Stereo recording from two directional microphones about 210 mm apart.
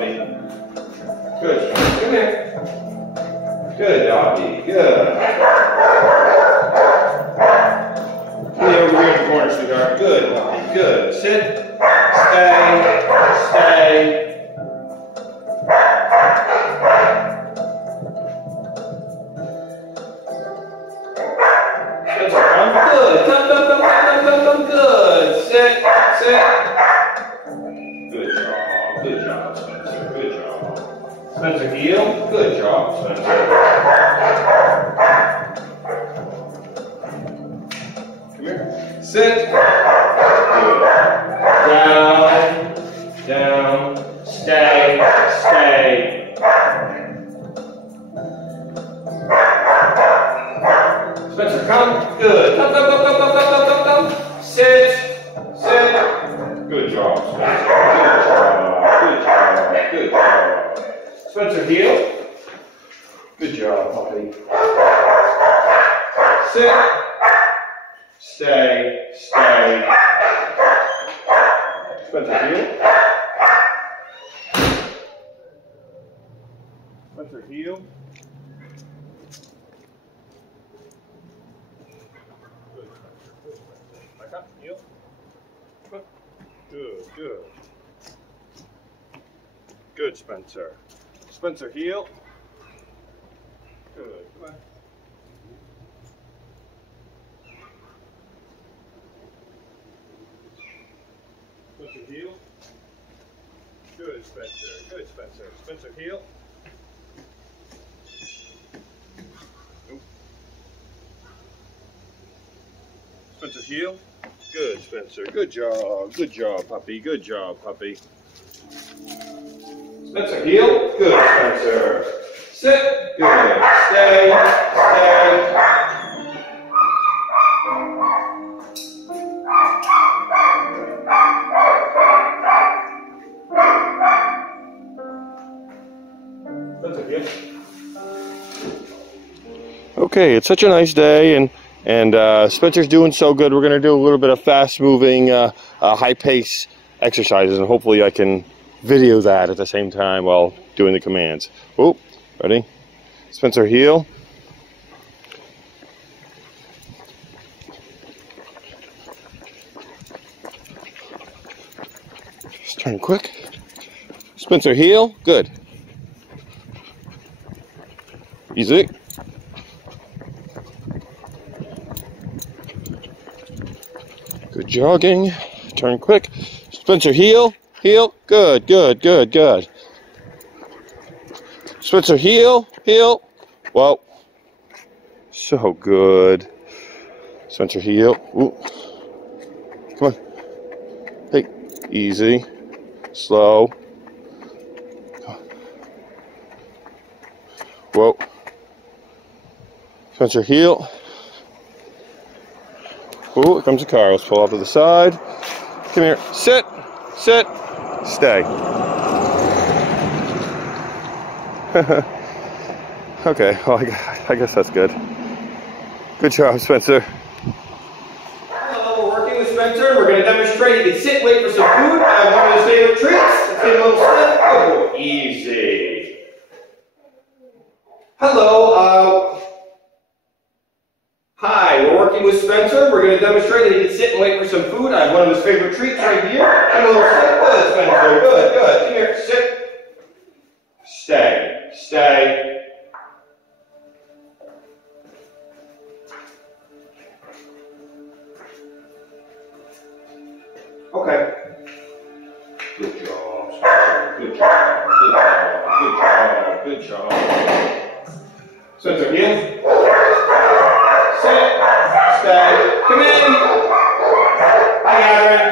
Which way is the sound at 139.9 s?
10° right (ahead or behind).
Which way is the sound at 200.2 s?
25° right (ahead or behind).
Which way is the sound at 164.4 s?
30° right (ahead or behind).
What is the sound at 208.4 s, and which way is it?
Vehicle, 30° left (ahead or behind).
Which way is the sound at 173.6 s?
15° left (ahead or behind).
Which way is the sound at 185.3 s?
10° right (ahead or behind).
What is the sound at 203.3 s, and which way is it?
Speech, 20° right (ahead or behind).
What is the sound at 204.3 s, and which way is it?
Speech, 20° right (ahead or behind).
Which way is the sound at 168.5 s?
20° right (ahead or behind).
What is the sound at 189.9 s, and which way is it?
Speech, 25° right (ahead or behind).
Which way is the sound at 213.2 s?
15° right (ahead or behind).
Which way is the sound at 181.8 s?
25° right (ahead or behind).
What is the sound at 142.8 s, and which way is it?
Speech, 15° right (ahead or behind).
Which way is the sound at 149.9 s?
Centre (ahead or behind).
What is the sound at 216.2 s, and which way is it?
Speech, 15° right (ahead or behind).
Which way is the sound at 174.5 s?
20° right (ahead or behind).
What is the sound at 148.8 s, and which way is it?
Speech, 25° right (ahead or behind).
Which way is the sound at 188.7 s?
20° right (ahead or behind).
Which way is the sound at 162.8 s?
15° right (ahead or behind).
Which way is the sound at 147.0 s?
15° right (ahead or behind).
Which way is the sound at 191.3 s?
20° right (ahead or behind).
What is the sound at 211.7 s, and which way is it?
Speech, 15° right (ahead or behind).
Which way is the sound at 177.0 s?
25° right (ahead or behind).